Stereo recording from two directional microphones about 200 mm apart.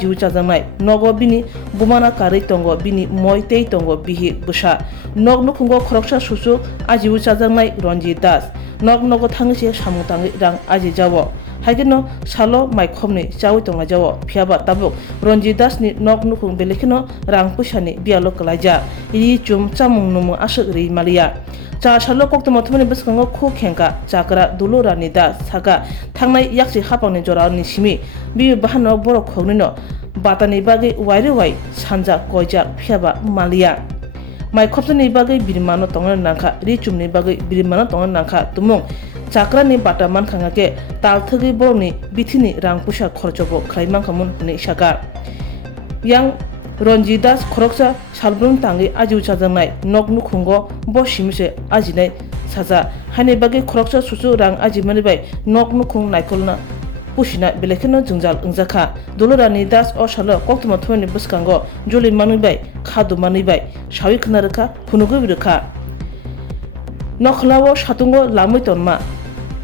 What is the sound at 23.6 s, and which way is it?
Speech, 50° left (ahead or behind).